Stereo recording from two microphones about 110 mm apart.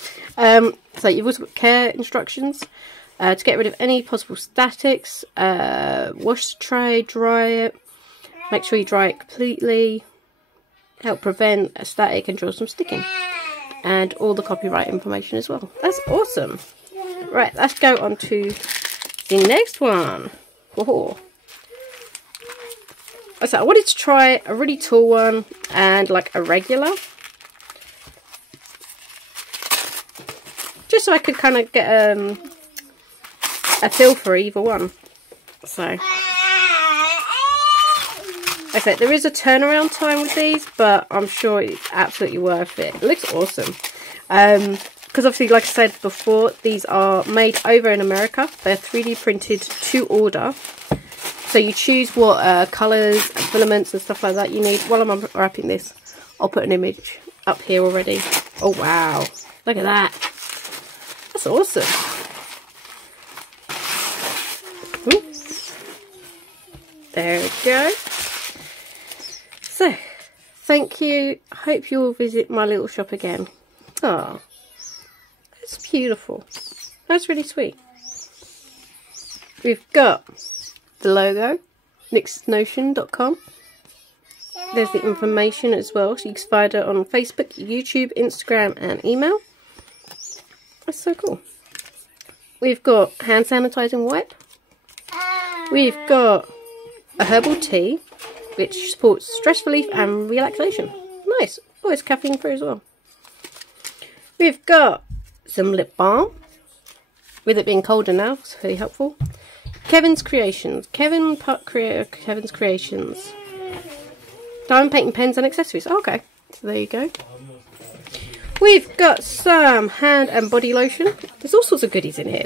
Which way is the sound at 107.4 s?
45° right (ahead or behind).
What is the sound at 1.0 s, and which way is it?
Speech, 35° right (ahead or behind).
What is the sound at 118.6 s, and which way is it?
Speech, 40° right (ahead or behind).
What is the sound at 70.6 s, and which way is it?
Speech, 30° right (ahead or behind).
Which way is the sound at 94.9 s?
25° right (ahead or behind).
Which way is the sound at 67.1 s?
25° right (ahead or behind).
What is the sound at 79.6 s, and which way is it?
Speech, 35° right (ahead or behind).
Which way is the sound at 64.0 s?
15° right (ahead or behind).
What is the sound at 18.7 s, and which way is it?
Crumpling, 10° left (ahead or behind).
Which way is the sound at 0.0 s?
30° right (ahead or behind).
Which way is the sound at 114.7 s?
30° right (ahead or behind).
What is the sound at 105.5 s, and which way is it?
Speech, 40° right (ahead or behind).